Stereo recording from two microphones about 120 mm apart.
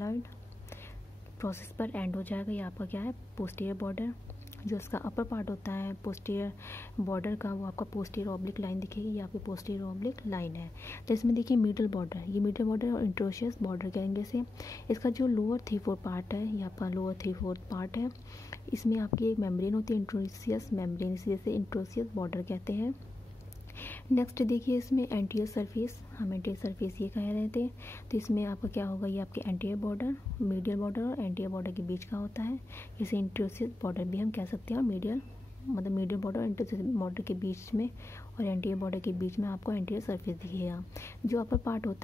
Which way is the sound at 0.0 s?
25° left (ahead or behind).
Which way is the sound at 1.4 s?
20° left (ahead or behind).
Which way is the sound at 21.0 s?
25° left (ahead or behind).